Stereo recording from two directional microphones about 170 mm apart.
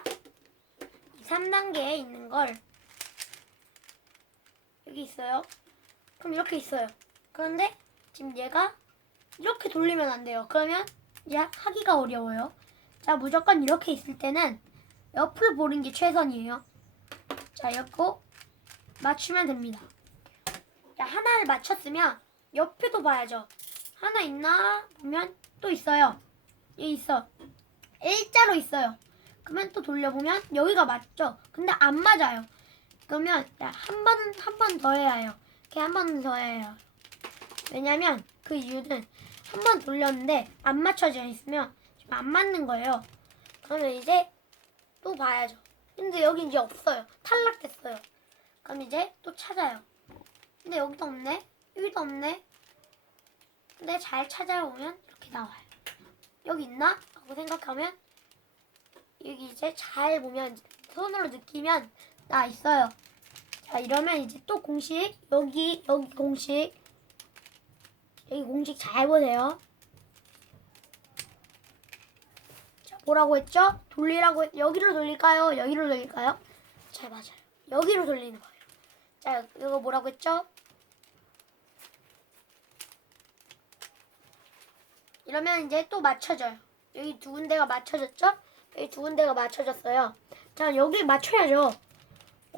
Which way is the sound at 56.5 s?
25° left (ahead or behind).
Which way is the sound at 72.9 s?
30° left (ahead or behind).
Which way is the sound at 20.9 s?
35° left (ahead or behind).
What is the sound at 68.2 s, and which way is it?
Speech, 30° left (ahead or behind).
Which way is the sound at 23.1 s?
35° left (ahead or behind).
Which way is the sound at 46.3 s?
30° left (ahead or behind).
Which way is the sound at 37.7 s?
30° left (ahead or behind).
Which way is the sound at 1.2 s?
35° left (ahead or behind).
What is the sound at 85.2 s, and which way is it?
Speech, 25° left (ahead or behind).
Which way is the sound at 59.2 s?
25° left (ahead or behind).